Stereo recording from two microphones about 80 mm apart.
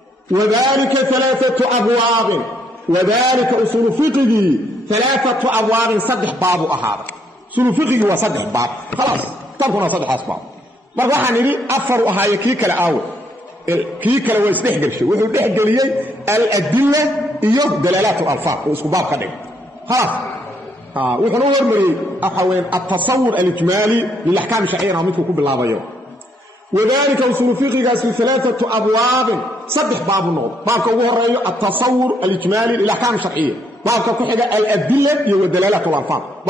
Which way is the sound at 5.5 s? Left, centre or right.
Right.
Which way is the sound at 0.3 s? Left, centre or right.
Right.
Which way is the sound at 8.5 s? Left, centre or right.
Right.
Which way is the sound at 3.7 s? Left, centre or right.
Right.